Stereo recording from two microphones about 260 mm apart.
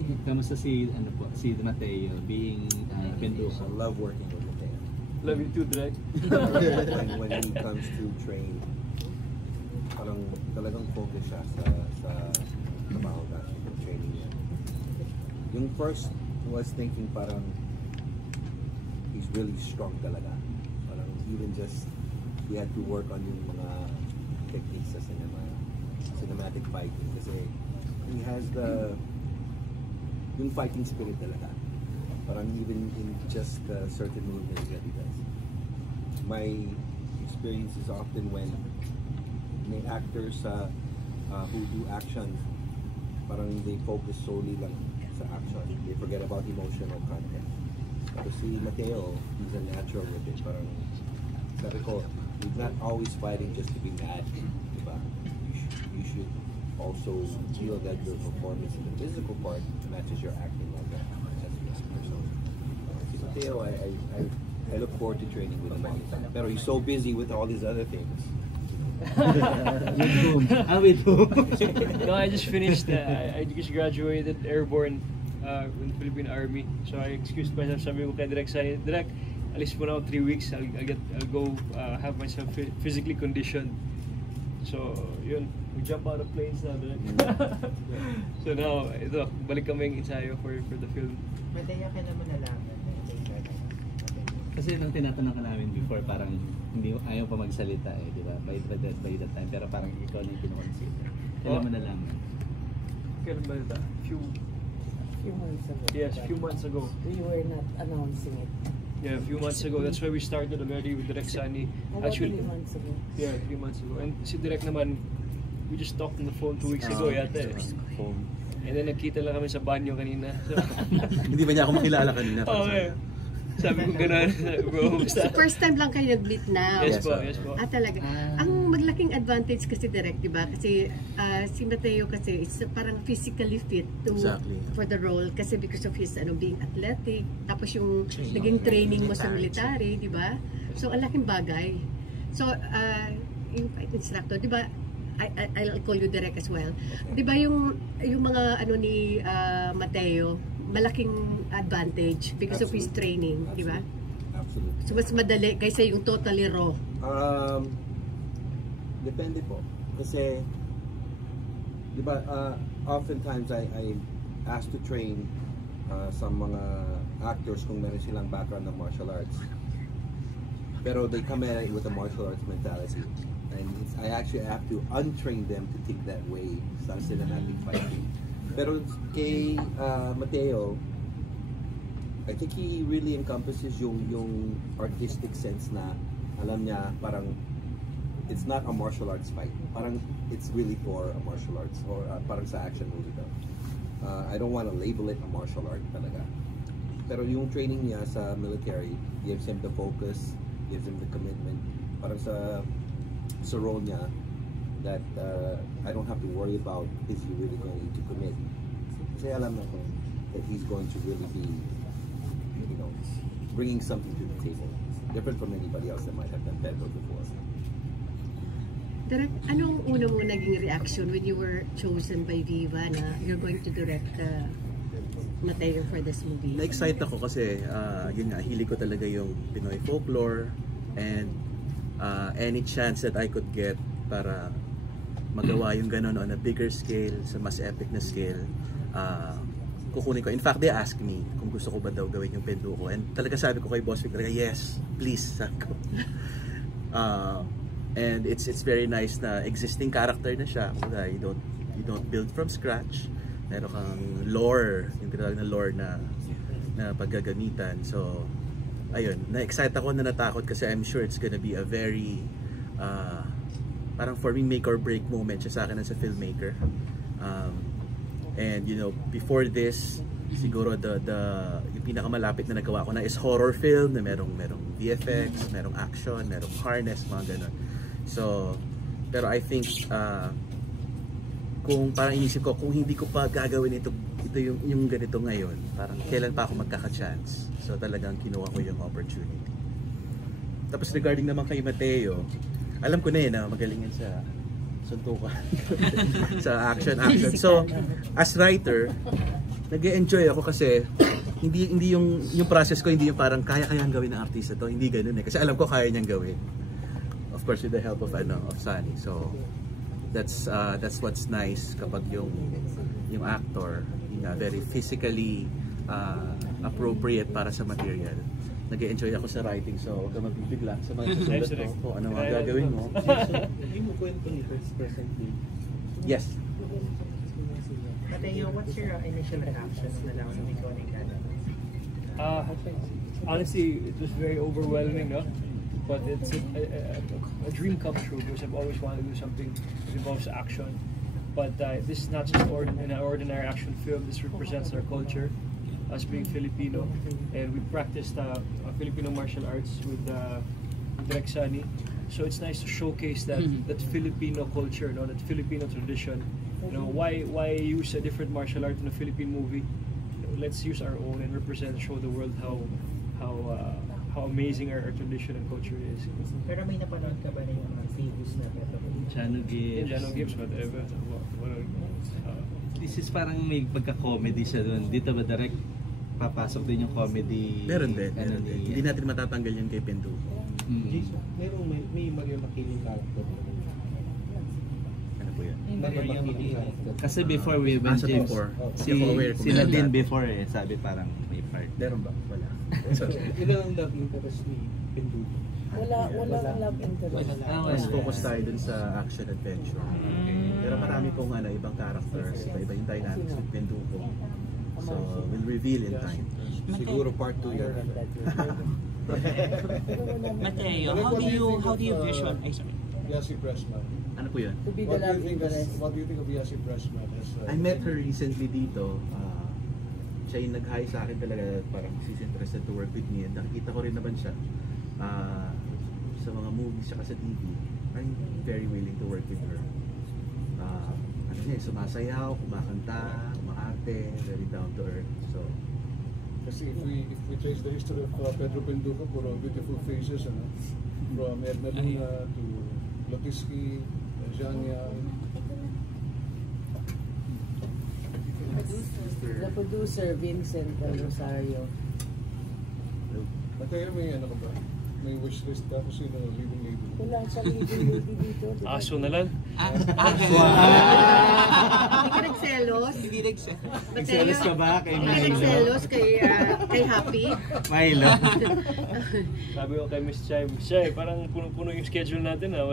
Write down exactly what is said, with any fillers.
Kamusta si ano po si Mateo being uh, Penduko? I love working with Mateo. Love you too, Drek. when, when he comes to train, parang talagang focus siya sa sa trabaho natin, yung training niya. Yung first was thinking parang he's really strong talaga. Parang even just we had to work on yung mga techniques sa cinema, cinematic fighting kasi he has the yung fighting spirit talaga. Parang even in just uh, certain movements that he does. My experience is often when may actors uh, uh, who do action, parang they focus solely lang sa action. They forget about emotional content. Pero si Mateo, he's a natural with it. Parang, sabi ko, he's not always fighting just to be mad. Diba? You, sh you should also feel that your performance in the physical part matches your acting like that. That's the person. Si Mateo, I, I, I, I look forward to training with him all the time. Pero he's so busy with all these other things. With whom? Ah, with whom? No, I just finished. Uh, I, I just graduated airborne uh, in the Philippine Army. So I excused myself. Sabi ko kay Direk, say, Direk, alis mo na ako three weeks. I'll, I'll get, I'll go uh, have myself physically conditioned. So yun, we jump out of planes na, Direk. So now, ito, balik kaming ensayo for for the film. Mataya ka naman nalaman. Kasi nung tinatanong ka namin before, parang hindi ayaw pa magsalita eh, di ba? By, by, that, by that time, pero parang ikaw na yung kinukonsider. Kailan oh. mo nalaman? Kailan ba ito? Few, few months ago. Yes, few months ago. We were not announcing it. Yeah, a few months ago. That's why we started already with Direk Sunny. Actually, three months ago. Yeah, three months ago. And si Direk naman, we just talked on the phone two weeks ago yata eh. Phone. And then nagkita lang kami sa banyo kanina. So, hindi ba niya ako makilala kanina? Oo eh. Sabi ko gano'n, bro. First time lang kayo nag-meet now. Yes po, yes po. Ah, talaga. Ah. Ang maglaking advantage kasi Direk, di ba? Kasi uh, si Mateo kasi is parang physically fit to exactly. for the role kasi because of his ano being athletic, tapos yung training. Naging training mo sa military, di ba? So, ang laking bagay. So, uh, yung fight instructor, di ba? I, I, I'll call you Direk as well. Okay. Di ba yung, yung mga ano ni uh, Mateo, malaking advantage because Absolutely. of his training, di ba? Absolutely. So mas madali kaysa yung totally raw. Um, depende po. Kasi, di ba, uh, oftentimes I, I ask to train uh, some mga actors kung meron silang background ng martial arts. Pero they come in with a martial arts mentality. And it's, I actually have to untrain them to think that way sa cinematic fighting. Pero kay uh, Mateo, I think he really encompasses yung yung artistic sense na alam niya parang it's not a martial arts fight. Parang it's really for a martial arts or uh, parang sa action movie daw. Uh, I don't want to label it a martial art talaga. Pero yung training niya sa military gives him the focus, gives him the commitment. Parang sa sa role niya that uh, I don't have to worry about is he really going to commit. Kasi alam na ko that he's going to really be, you know, bringing something to the table. Different from anybody else that might have done better before. Direk, anong una mo naging reaction when you were chosen by Viva na you're going to direct uh, Mateo for this movie? Na-excite ako kasi, uh, yun nga, hilig ko talaga yung Pinoy folklore and uh, any chance that I could get para magawa yung ganon on a bigger scale, sa mas epic na scale, uh, kukunin ko. In fact, they asked me kung gusto ko ba daw gawin yung Penduko. And talaga sabi ko kay Boss Vic, talaga, yes, please. uh, and it's it's very nice na existing character na siya. You don't, you don't build from scratch. Meron kang lore, yung tinatawag na lore na, na paggagamitan. So, ayun, na-excite ako na natakot kasi I'm sure it's gonna be a very, uh, parang for me, make or break moment siya sa akin as a filmmaker. Um, and you know, before this, siguro the, the, yung pinakamalapit na nagawa ko na is horror film na merong, merong V F X, merong action, merong harness, mga ganon. So, pero I think, uh, kung parang inisip ko, kung hindi ko pa gagawin ito, ito yung, yung ganito ngayon, parang kailan pa ako magkaka-chance. So talagang kinuha ko yung opportunity. Tapos regarding naman kay Mateo, alam ko na yun na magaling yan sa suntukan, sa action, action. So as writer, nag-e-enjoy ako kasi hindi hindi yung yung process ko hindi yung parang kaya-kayang gawin ng artista to, hindi ganoon eh. Kasi alam ko kaya niyang gawin. Of course with the help of ano of Sunny. So that's uh, that's what's nice kapag yung yung actor yung uh, very physically uh, appropriate para sa material. Nag-enjoy ako sa writing, so huwag ka magbibigla sa mga susulat ko kung ano mga gagawin mo. Hindi mo kwento ni first person film? Yes. Mateo, what's your initial reactions na lang nung ikaw na gano'n? Uh, honestly, it was very overwhelming, no? But it's a, a, a dream come true because I've always wanted to do something that involves action. But uh, this is not just ordinary, an ordinary action film. This represents our culture as being Filipino, and we practiced uh, Filipino martial arts with uh, Direk Sunny. So it's nice to showcase that that Filipino culture, no, that Filipino tradition. You know, why why use a different martial art in a Philippine movie? You know, let's use our own and represent, show the world how how. Uh, how amazing our, our tradition and culture is. Pero may napanood ka ba na yung mga famous na Channel Games? Channel Games, whatever. Uh, This is parang may pagka-comedy siya doon. Dito ba direct papasok din yung comedy? Meron din. Ano din. Hindi natin matatanggal yung kay Penduko. Mm. Jason, merong may, may mag-makiling character. Ano po yan? Mag-makiling character. Kasi before we went ah, James, si, sila din before eh, sabi parang may part. Meron ba? Wala. Ilan ang love interest ni Penduko? Wala, wala ang love interest. Ah, mas focus tayo dun sa action adventure. Okay. Pero marami pong ano, ibang characters, iba yung dynamics with Penduko. So, we'll reveal in time. Siguro part two yan. Mateo, how do you how do you visualize? Ay, sorry. Yasi Pressman. Ano po yun? What do you think of, what do you think of Yasi Pressman? I met her recently dito. Uh, siya yung nag-hi sa akin talaga, parang she's interested to work with me, and nakikita ko rin naman siya uh, sa mga movies siya sa T V. I'm very willing to work with her. Uh, ano niya, sumasayaw, kumakanta, umaarte, very down to earth. So, kasi if we if we trace the history of uh, Pedro Penduko, puro beautiful faces, ano? From Edna Luna to Lotiski, Jania. The producer, Vincent Rosario. Mateo, may ano ka ba? May wishlist ka kung sino leading lady? Wala sa leading lady dito. Aso na lang? Aso! Hindi ka nagselos? Hindi nagselos. Nagselos ka ba kay Milo? Hindi ka nagselos kay Happy? Milo. Sabi ko kay Miss Chai, Miss Chai, parang puno-puno yung schedule natin.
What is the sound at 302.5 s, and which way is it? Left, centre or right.
Speech, centre.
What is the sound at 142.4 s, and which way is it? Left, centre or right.
A woman's voice, right.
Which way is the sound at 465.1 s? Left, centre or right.
Right.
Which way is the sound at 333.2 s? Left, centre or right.
Centre.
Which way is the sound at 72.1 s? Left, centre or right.
Centre.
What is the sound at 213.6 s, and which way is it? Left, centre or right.
A man's voice, centre.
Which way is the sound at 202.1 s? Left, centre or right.
Centre.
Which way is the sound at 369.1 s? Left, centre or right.
Left.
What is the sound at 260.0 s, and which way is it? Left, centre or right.
Speech, centre.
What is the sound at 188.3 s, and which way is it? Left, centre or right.
Speech, centre.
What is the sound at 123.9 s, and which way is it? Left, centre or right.
Speech, centre.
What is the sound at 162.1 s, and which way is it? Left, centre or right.
A man's voice, centre.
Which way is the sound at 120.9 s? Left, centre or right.
Centre.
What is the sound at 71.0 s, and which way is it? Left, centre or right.
Speech, left.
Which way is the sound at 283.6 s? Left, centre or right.
Centre.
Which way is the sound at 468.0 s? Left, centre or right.
Centre.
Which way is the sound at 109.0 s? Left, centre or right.
Centre.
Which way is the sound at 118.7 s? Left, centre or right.
Centre.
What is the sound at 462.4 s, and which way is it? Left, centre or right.
Speech, right.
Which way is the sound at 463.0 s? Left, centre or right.
Centre.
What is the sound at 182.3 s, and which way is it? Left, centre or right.
Speech, centre.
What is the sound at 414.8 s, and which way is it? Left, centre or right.
Speech, left.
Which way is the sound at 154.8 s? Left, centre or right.
Right.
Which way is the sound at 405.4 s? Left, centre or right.
Centre.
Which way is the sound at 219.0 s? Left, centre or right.
Right.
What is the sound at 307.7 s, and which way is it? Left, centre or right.
Speech, centre.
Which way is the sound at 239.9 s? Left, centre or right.
Centre.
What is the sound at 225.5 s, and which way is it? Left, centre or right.
A man's voice, right.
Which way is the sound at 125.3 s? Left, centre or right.
Right.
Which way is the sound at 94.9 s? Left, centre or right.
Left.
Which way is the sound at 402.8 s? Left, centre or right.
Centre.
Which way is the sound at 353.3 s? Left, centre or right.
Right.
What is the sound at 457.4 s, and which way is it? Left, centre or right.
Speech, centre.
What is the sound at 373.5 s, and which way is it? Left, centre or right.
Speech, left.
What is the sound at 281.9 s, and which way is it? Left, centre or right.
Speech, centre.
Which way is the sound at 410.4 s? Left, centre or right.
Centre.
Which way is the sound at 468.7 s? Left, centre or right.
Right.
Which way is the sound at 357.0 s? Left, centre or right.
Centre.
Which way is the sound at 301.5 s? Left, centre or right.
Centre.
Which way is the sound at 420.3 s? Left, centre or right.
Centre.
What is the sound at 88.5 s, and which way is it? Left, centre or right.
Speech, centre.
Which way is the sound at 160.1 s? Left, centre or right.
Centre.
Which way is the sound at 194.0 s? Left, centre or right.
Centre.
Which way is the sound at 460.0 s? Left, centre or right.
Centre.